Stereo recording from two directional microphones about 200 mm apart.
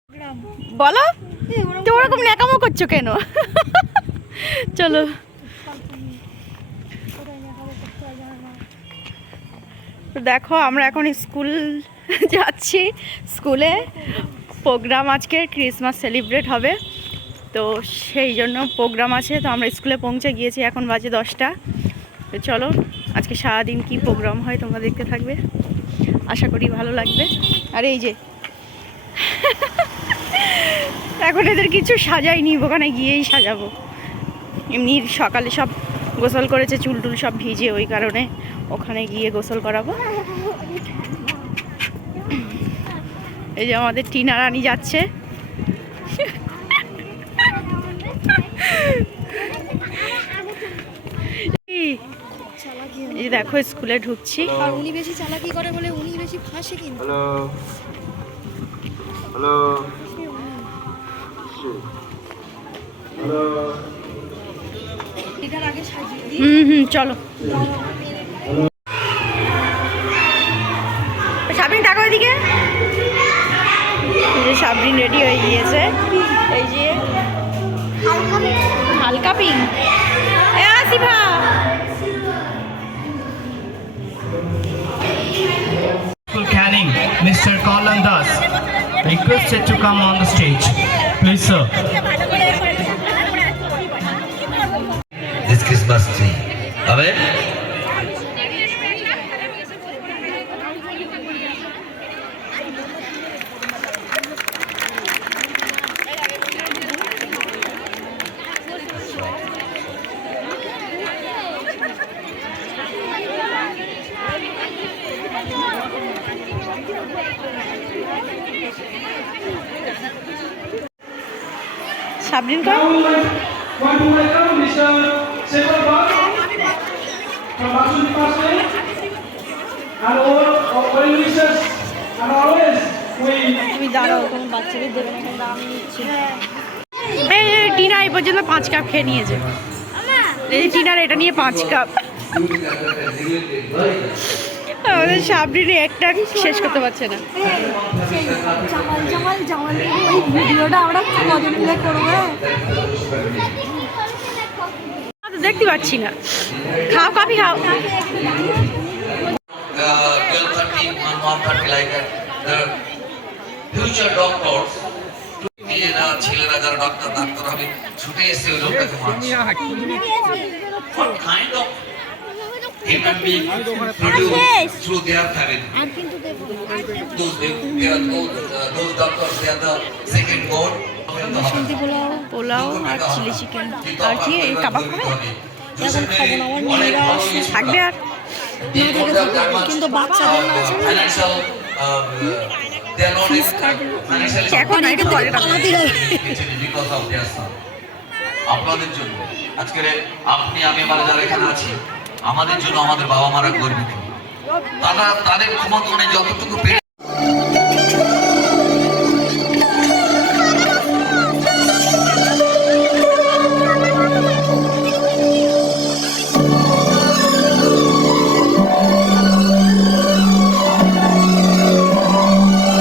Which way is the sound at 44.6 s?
Centre (ahead or behind).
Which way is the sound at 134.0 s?
15° left (ahead or behind).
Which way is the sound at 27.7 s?
10° right (ahead or behind).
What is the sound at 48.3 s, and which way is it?
Speech, centre (ahead or behind).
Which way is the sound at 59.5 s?
25° left (ahead or behind).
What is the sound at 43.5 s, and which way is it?
Speech, centre (ahead or behind).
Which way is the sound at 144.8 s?
5° left (ahead or behind).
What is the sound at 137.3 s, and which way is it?
A woman's voice, 5° left (ahead or behind).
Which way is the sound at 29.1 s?
5° right (ahead or behind).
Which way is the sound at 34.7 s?
10° left (ahead or behind).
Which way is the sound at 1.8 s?
Centre (ahead or behind).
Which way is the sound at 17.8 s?
10° left (ahead or behind).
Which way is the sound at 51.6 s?
5° left (ahead or behind).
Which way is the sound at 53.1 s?
5° left (ahead or behind).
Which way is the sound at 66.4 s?
5° left (ahead or behind).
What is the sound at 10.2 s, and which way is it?
Speech, 5° left (ahead or behind).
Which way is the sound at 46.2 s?
5° right (ahead or behind).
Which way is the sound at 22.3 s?
5° left (ahead or behind).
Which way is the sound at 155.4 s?
10° left (ahead or behind).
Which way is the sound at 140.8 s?
10° left (ahead or behind).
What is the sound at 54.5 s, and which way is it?
Speech, 45° left (ahead or behind).